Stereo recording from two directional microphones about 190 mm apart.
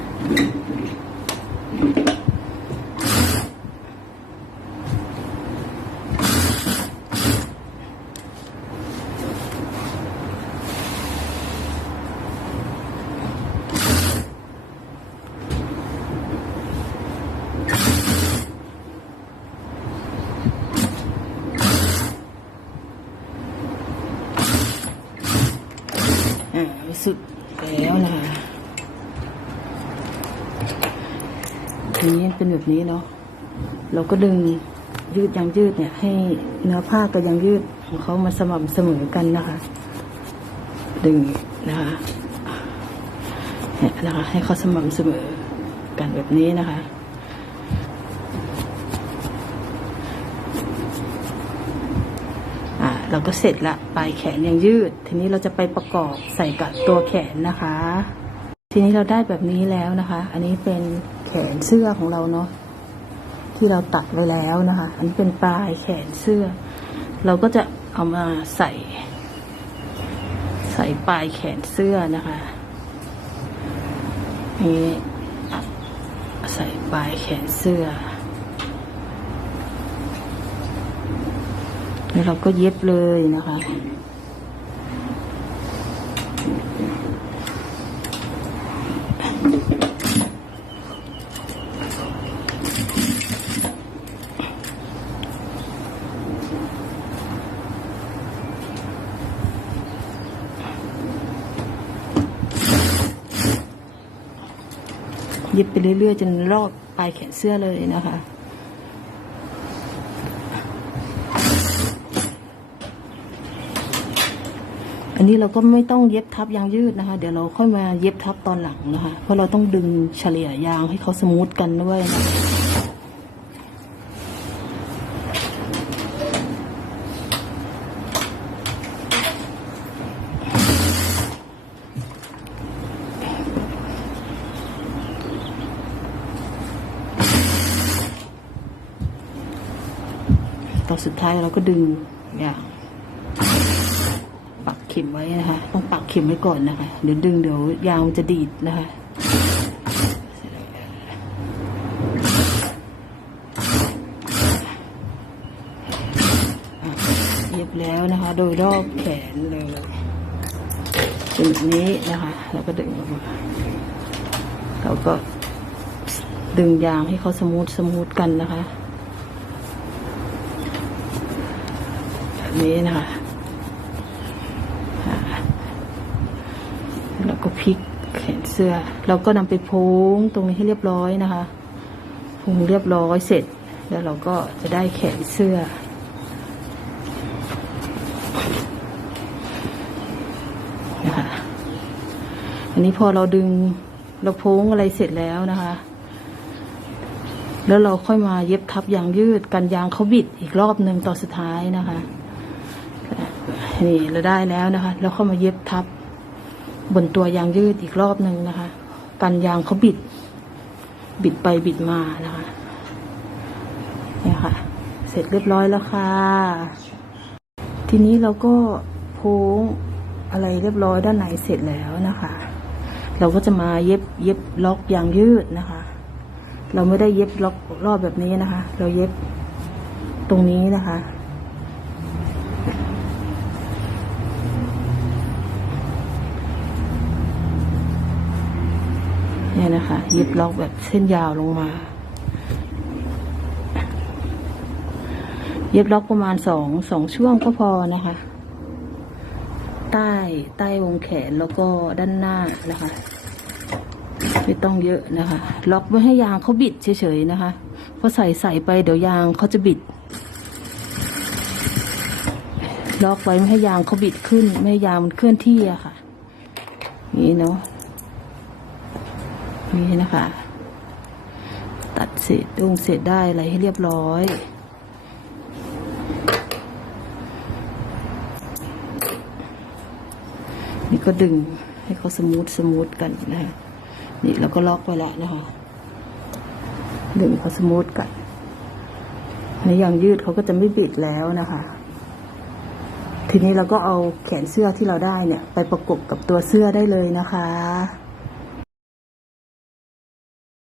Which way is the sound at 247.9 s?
35° left (ahead or behind).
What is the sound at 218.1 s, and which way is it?
A woman's voice, 10° left (ahead or behind).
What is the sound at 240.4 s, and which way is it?
A woman's voice, 5° right (ahead or behind).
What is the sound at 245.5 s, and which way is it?
A woman's voice, centre (ahead or behind).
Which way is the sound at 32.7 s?
40° left (ahead or behind).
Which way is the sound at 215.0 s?
10° left (ahead or behind).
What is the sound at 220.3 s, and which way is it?
A woman's voice, 15° left (ahead or behind).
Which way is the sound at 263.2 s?
55° left (ahead or behind).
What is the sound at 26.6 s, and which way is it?
Speech, 40° left (ahead or behind).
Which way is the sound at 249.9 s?
60° left (ahead or behind).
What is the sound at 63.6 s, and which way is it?
A woman's voice, 20° left (ahead or behind).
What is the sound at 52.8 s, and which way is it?
A woman's voice, 5° left (ahead or behind).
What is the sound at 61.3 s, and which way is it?
A woman's voice, 15° left (ahead or behind).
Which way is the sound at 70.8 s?
Centre (ahead or behind).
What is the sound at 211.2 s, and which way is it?
A woman's voice, 5° left (ahead or behind).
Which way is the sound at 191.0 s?
Centre (ahead or behind).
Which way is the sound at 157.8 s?
35° left (ahead or behind).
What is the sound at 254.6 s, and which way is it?
A woman's voice, 65° left (ahead or behind).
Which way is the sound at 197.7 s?
Centre (ahead or behind).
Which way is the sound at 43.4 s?
Centre (ahead or behind).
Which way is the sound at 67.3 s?
Centre (ahead or behind).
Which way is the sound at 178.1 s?
Centre (ahead or behind).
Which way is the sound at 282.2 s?
50° left (ahead or behind).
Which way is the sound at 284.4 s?
45° left (ahead or behind).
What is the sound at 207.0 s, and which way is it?
A woman's voice, centre (ahead or behind).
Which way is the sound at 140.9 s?
40° left (ahead or behind).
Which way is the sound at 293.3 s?
15° left (ahead or behind).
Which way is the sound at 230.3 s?
10° left (ahead or behind).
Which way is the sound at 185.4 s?
Centre (ahead or behind).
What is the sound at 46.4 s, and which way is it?
Speech, centre (ahead or behind).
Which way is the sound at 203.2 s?
Centre (ahead or behind).